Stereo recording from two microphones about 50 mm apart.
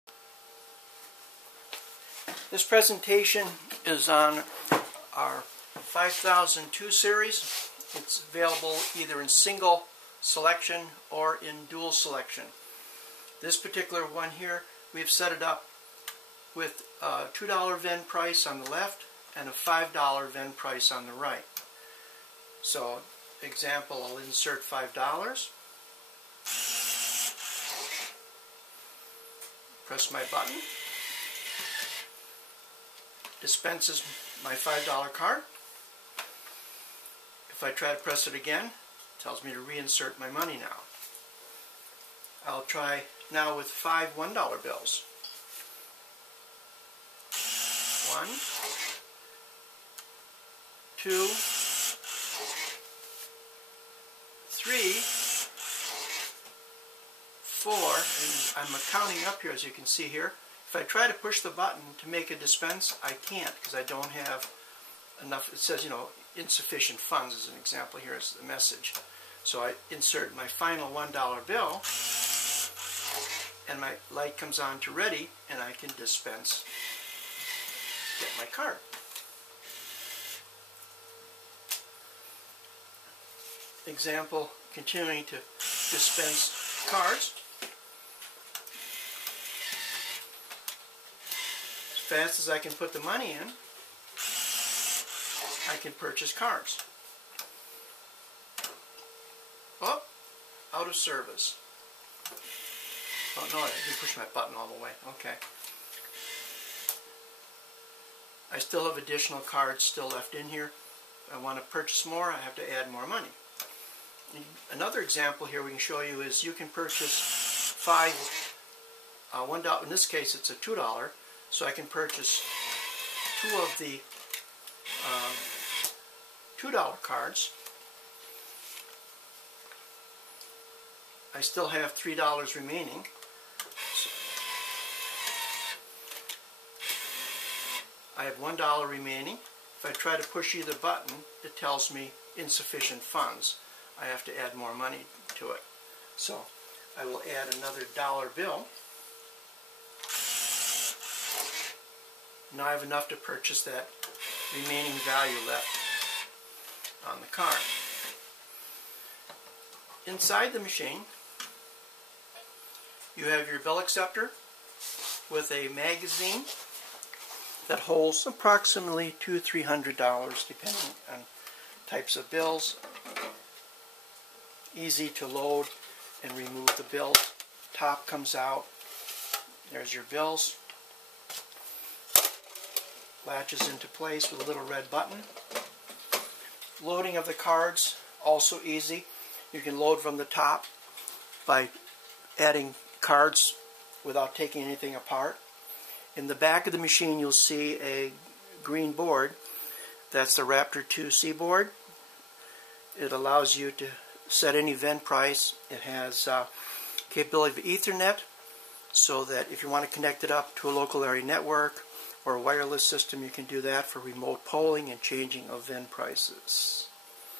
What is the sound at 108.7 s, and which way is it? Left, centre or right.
Speech, left.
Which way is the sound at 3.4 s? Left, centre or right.
Left.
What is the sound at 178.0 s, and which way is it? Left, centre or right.
Speech, left.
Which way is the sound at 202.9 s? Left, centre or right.
Left.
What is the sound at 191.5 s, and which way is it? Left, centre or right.
Speech, left.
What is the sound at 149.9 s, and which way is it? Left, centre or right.
Rub, centre.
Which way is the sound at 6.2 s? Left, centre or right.
Left.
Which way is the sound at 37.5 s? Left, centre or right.
Left.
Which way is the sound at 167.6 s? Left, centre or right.
Left.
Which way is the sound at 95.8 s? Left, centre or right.
Left.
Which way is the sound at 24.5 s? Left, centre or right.
Left.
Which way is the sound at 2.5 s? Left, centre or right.
Left.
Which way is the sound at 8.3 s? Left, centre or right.
Left.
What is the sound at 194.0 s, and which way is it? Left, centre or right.
Speech, left.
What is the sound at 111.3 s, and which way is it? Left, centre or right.
Speech, left.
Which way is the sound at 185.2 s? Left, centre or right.
Centre.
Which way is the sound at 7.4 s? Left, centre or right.
Centre.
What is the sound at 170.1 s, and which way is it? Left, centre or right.
Speech, left.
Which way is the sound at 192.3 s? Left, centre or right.
Left.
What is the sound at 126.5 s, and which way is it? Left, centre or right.
Speech, left.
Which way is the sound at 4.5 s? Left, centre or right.
Left.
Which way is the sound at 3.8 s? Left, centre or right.
Left.